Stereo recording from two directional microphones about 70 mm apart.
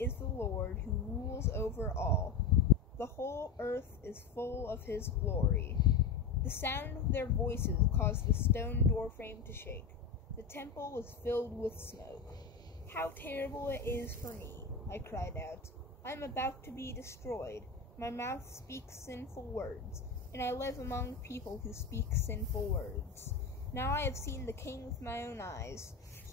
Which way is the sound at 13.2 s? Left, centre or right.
Left.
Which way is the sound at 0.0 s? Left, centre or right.
Left.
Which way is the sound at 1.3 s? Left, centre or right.
Left.